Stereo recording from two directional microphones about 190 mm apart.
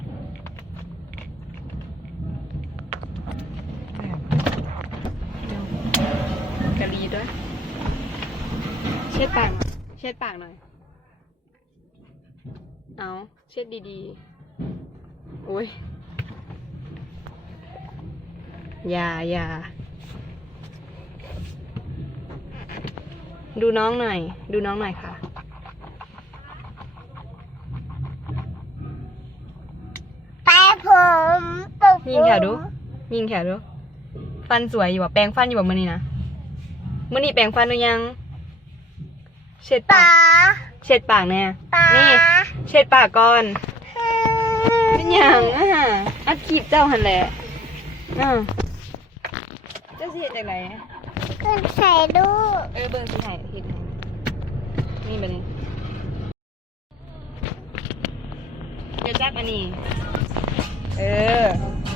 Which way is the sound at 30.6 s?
10° left (ahead or behind).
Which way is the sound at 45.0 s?
Centre (ahead or behind).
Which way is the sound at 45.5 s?
10° right (ahead or behind).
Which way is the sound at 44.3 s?
15° left (ahead or behind).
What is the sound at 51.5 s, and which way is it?
A child's voice, 55° left (ahead or behind).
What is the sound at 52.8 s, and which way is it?
Speech, 30° right (ahead or behind).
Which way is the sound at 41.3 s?
10° left (ahead or behind).